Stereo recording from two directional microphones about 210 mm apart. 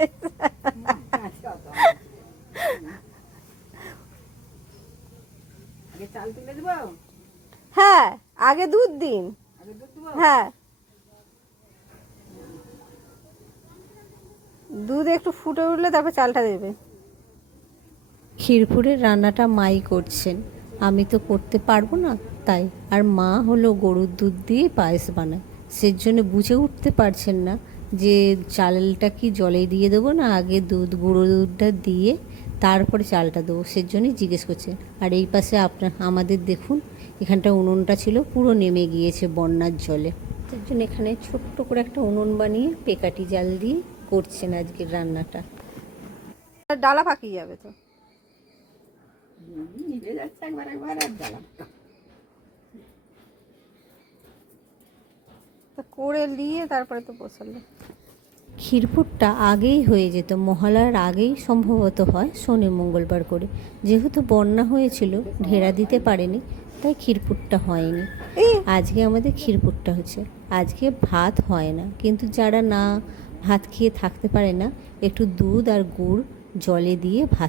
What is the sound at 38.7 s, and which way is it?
A woman's voice, 45° right (ahead or behind).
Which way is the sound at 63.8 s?
45° right (ahead or behind).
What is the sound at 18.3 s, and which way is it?
Speech, 50° right (ahead or behind).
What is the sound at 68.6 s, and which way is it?
A woman's voice, 45° right (ahead or behind).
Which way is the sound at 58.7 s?
50° right (ahead or behind).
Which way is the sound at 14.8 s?
15° right (ahead or behind).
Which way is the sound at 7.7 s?
10° right (ahead or behind).